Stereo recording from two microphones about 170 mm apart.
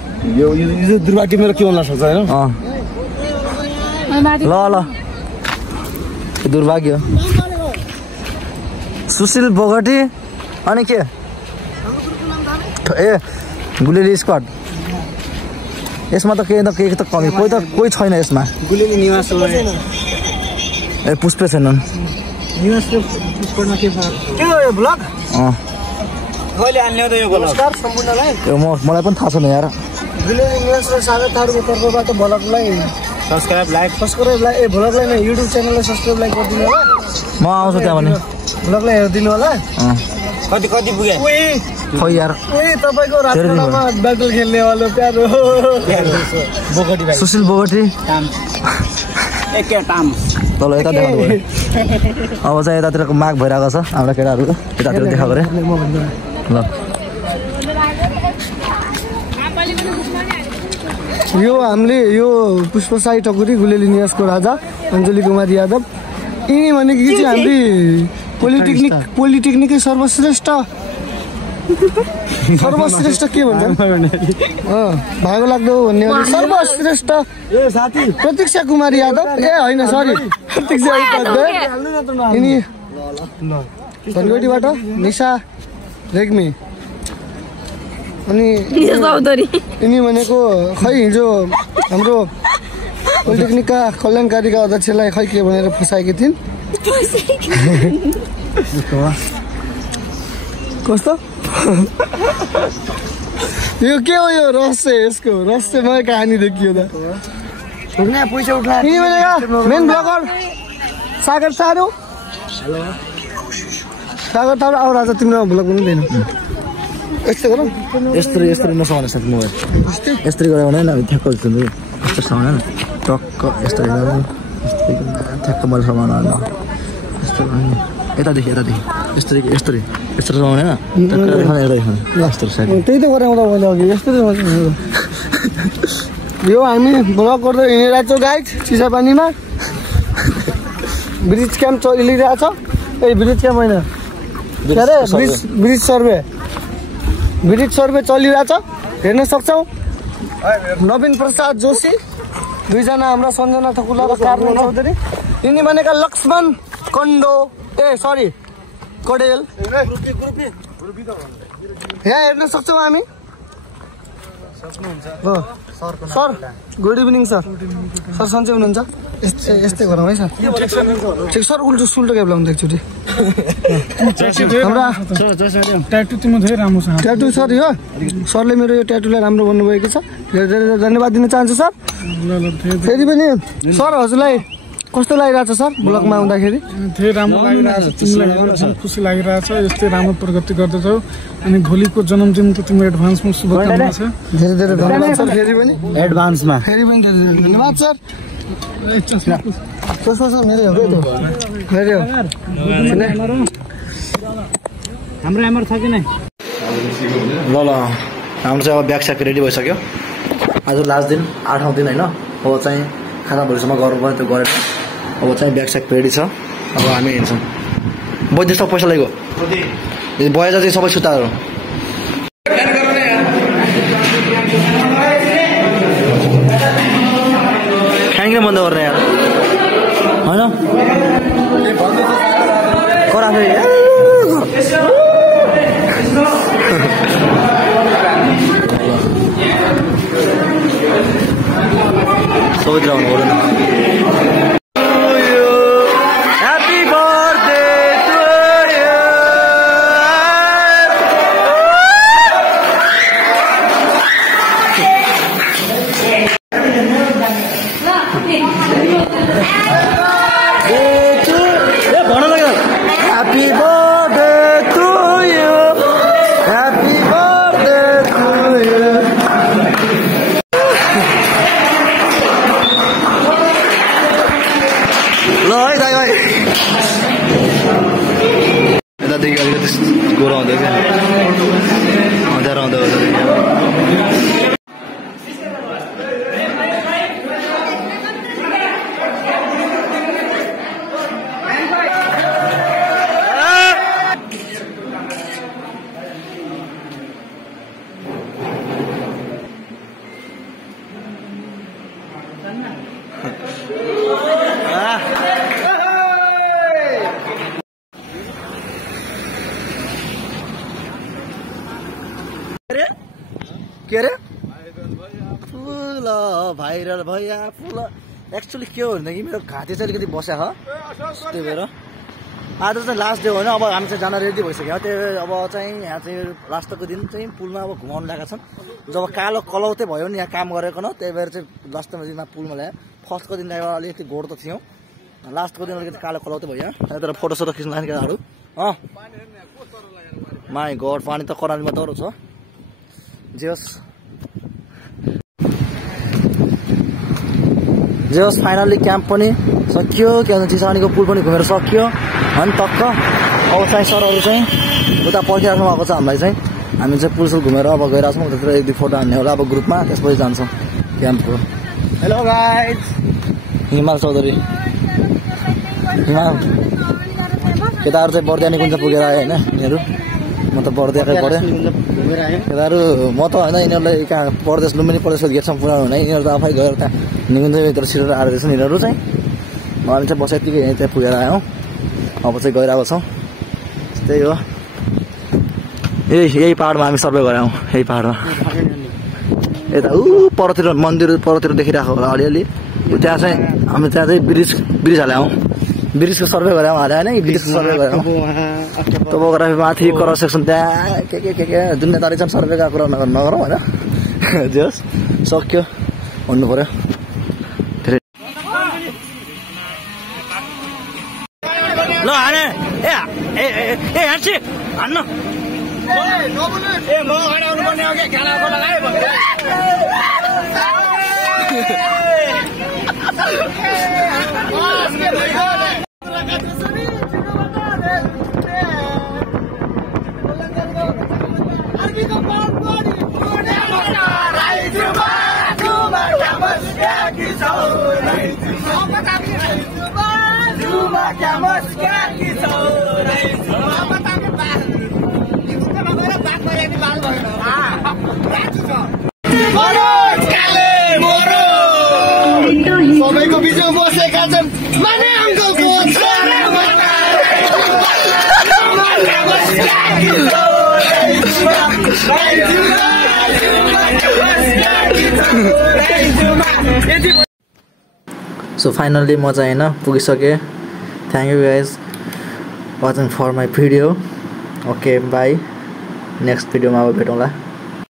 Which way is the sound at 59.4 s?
65° right (ahead or behind).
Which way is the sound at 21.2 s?
15° right (ahead or behind).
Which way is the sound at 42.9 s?
20° left (ahead or behind).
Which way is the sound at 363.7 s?
35° right (ahead or behind).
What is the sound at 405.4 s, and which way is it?
Speech, 30° right (ahead or behind).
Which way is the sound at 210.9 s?
5° right (ahead or behind).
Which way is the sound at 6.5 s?
5° right (ahead or behind).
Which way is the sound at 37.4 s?
10° right (ahead or behind).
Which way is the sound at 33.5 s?
40° right (ahead or behind).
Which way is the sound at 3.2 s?
25° left (ahead or behind).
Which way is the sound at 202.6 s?
45° left (ahead or behind).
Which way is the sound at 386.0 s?
5° left (ahead or behind).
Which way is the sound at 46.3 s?
25° right (ahead or behind).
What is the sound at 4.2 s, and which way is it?
A man's voice, 15° right (ahead or behind).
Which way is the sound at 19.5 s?
40° right (ahead or behind).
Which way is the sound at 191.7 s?
5° right (ahead or behind).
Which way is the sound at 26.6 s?
40° right (ahead or behind).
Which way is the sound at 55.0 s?
10° right (ahead or behind).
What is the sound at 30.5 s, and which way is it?
Speech, 20° right (ahead or behind).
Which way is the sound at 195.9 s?
25° right (ahead or behind).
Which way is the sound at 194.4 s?
10° right (ahead or behind).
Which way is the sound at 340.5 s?
Centre (ahead or behind).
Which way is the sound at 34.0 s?
Centre (ahead or behind).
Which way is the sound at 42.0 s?
15° right (ahead or behind).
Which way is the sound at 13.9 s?
20° right (ahead or behind).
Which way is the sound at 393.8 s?
15° right (ahead or behind).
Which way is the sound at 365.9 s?
20° right (ahead or behind).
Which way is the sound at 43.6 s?
Centre (ahead or behind).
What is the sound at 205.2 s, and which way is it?
Speech, 50° right (ahead or behind).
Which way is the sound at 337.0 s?
Centre (ahead or behind).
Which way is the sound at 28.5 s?
15° right (ahead or behind).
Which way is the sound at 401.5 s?
10° right (ahead or behind).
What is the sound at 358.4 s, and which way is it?
Speech, 20° right (ahead or behind).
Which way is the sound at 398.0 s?
60° left (ahead or behind).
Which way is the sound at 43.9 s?
20° right (ahead or behind).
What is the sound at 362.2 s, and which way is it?
Speech, 20° left (ahead or behind).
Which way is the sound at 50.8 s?
45° right (ahead or behind).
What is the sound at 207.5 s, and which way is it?
Speech, 5° left (ahead or behind).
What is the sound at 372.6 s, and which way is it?
Speech, 25° right (ahead or behind).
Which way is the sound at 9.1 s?
15° right (ahead or behind).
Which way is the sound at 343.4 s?
15° right (ahead or behind).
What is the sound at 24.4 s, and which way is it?
Speech, 10° right (ahead or behind).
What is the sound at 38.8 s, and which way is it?
Speech, centre (ahead or behind).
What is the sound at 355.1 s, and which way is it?
Speech, 25° right (ahead or behind).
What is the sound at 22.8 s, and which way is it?
Speech, 35° right (ahead or behind).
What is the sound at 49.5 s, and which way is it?
Speech, 20° right (ahead or behind).